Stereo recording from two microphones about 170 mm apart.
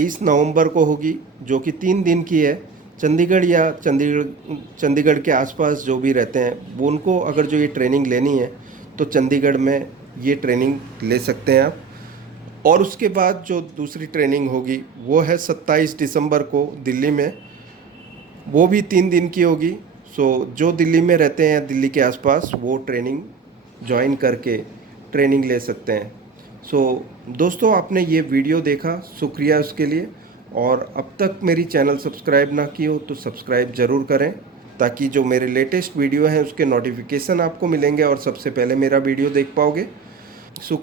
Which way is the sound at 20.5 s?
50° right (ahead or behind).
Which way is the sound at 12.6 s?
55° right (ahead or behind).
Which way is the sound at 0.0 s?
50° right (ahead or behind).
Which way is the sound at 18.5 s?
50° right (ahead or behind).